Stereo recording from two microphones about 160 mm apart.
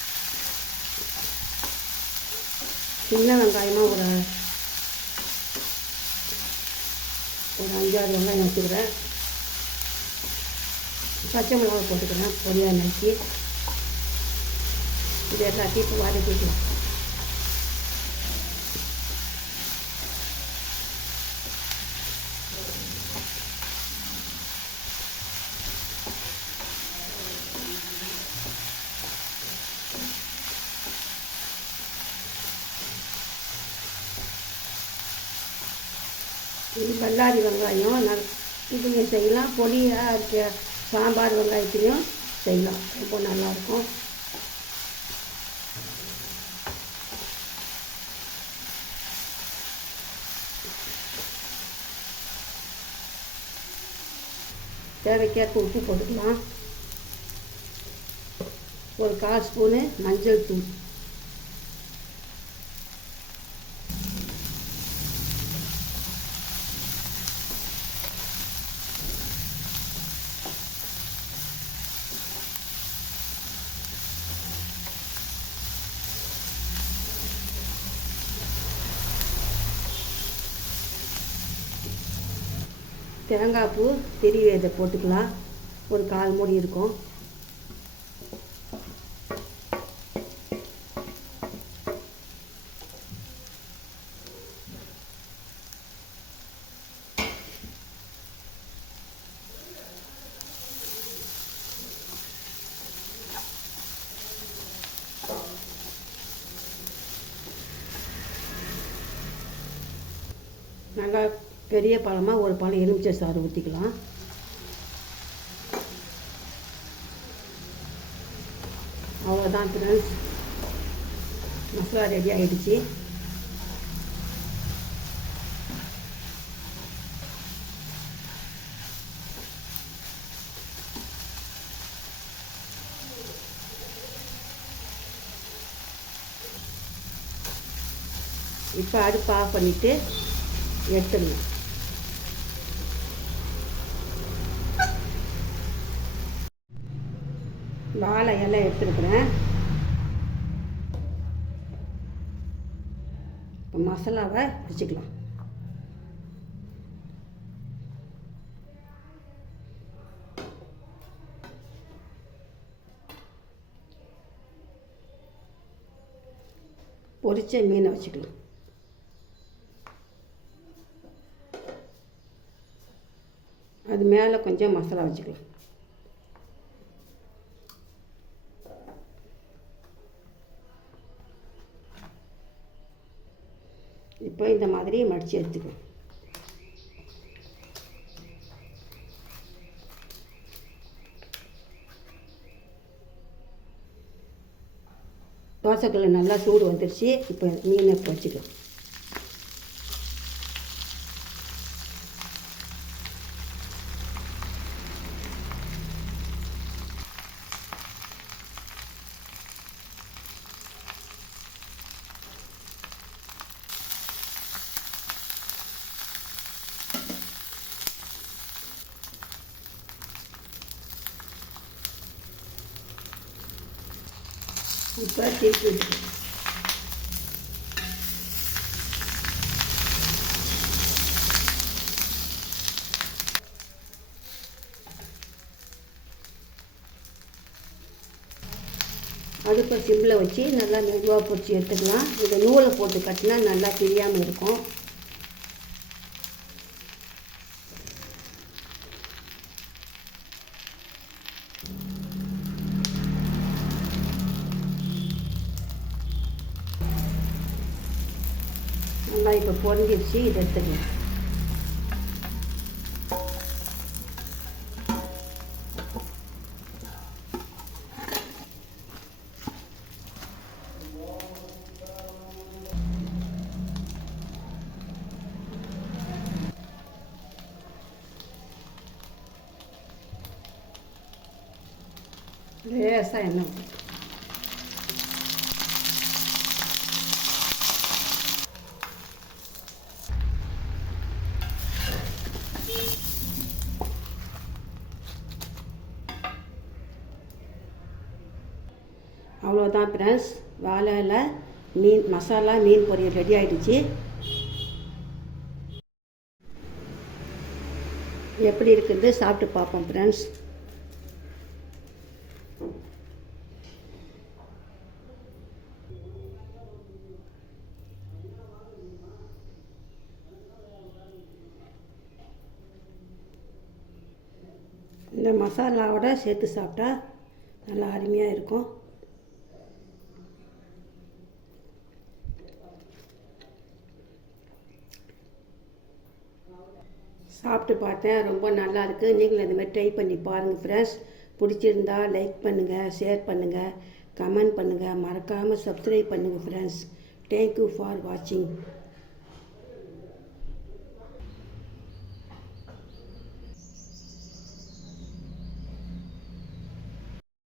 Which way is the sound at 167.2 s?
70° right (ahead or behind).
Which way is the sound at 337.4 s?
60° right (ahead or behind).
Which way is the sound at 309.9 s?
70° right (ahead or behind).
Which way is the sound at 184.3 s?
55° right (ahead or behind).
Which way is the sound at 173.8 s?
75° right (ahead or behind).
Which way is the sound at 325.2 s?
75° right (ahead or behind).